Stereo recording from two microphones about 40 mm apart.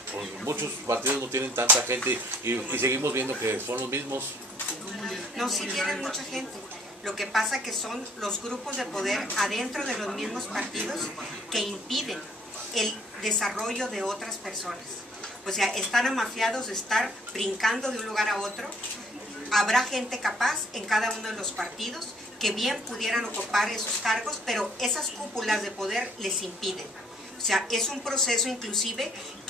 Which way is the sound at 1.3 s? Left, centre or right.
Right.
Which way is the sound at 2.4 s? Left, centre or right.
Right.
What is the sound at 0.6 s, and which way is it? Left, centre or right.
Speech, right.